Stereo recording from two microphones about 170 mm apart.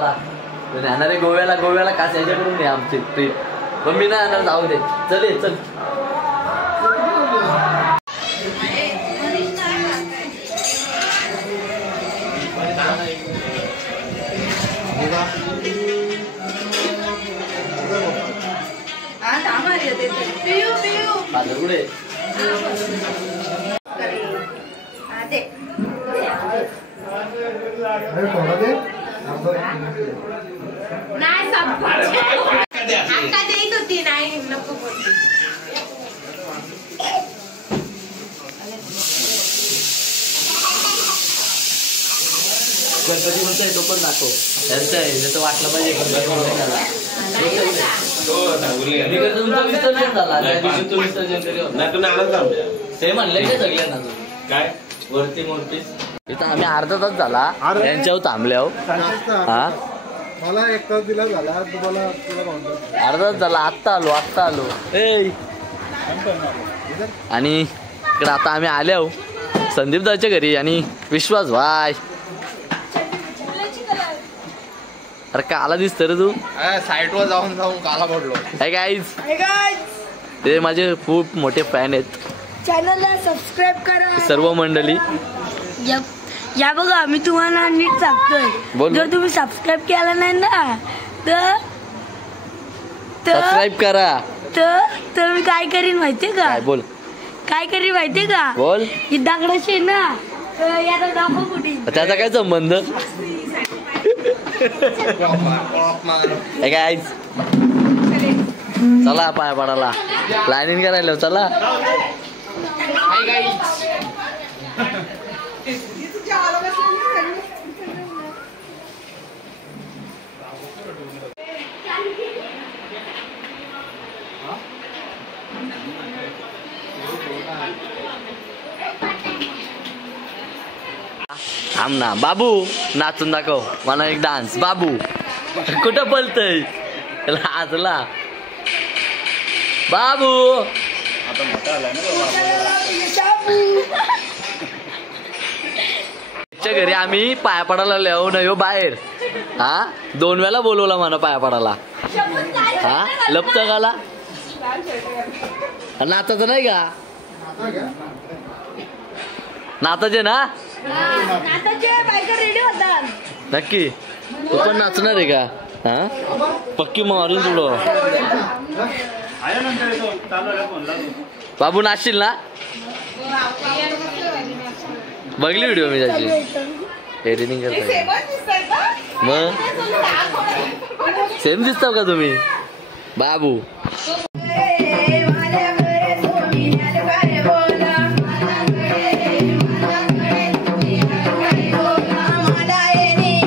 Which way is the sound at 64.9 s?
65° left (ahead or behind).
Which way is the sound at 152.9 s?
35° right (ahead or behind).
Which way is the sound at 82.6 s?
15° left (ahead or behind).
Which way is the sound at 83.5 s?
90° left.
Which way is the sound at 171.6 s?
5° right (ahead or behind).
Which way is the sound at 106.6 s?
Centre (ahead or behind).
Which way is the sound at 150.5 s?
35° right (ahead or behind).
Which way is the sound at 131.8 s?
5° right (ahead or behind).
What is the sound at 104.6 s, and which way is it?
Speech, 75° left (ahead or behind).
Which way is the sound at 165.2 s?
50° right (ahead or behind).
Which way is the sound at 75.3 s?
5° right (ahead or behind).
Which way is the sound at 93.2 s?
Centre (ahead or behind).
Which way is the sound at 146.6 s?
5° right (ahead or behind).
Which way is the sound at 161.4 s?
45° left (ahead or behind).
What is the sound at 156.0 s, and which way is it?
Speech, 55° right (ahead or behind).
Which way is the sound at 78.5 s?
5° left (ahead or behind).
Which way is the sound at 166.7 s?
40° right (ahead or behind).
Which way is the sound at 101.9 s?
Centre (ahead or behind).